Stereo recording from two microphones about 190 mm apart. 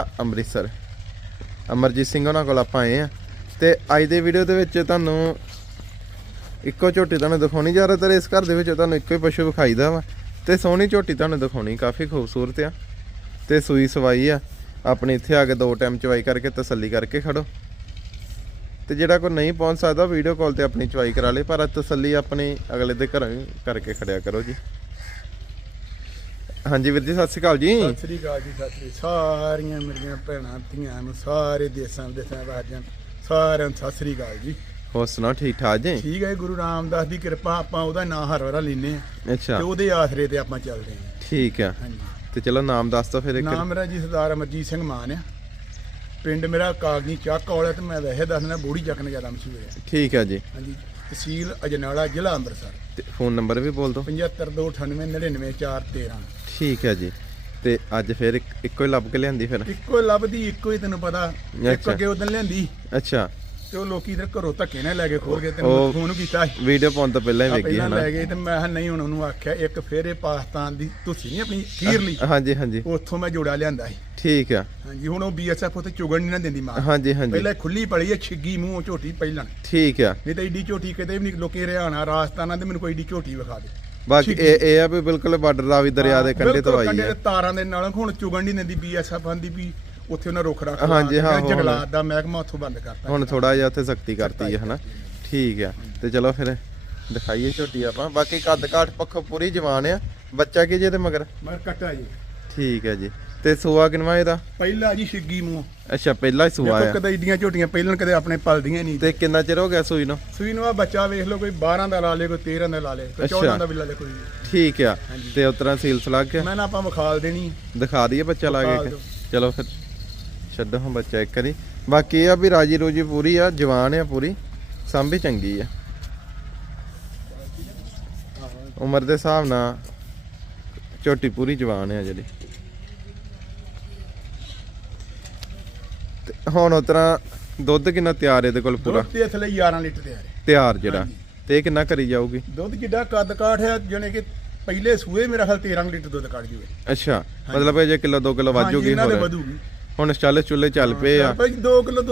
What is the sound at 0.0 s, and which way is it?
Stir, 15° right (ahead or behind).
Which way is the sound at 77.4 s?
Centre (ahead or behind).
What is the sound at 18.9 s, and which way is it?
Speech, 15° right (ahead or behind).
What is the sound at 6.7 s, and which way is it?
Speech, 15° right (ahead or behind).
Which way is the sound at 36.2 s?
5° right (ahead or behind).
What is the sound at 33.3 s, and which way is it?
Speech, 20° right (ahead or behind).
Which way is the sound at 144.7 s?
25° right (ahead or behind).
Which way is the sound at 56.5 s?
15° right (ahead or behind).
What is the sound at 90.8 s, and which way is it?
A man's voice, 10° right (ahead or behind).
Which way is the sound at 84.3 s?
15° right (ahead or behind).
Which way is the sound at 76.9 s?
15° right (ahead or behind).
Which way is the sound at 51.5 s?
Centre (ahead or behind).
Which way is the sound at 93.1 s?
15° right (ahead or behind).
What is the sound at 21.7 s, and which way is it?
Speech, 15° right (ahead or behind).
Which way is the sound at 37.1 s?
20° right (ahead or behind).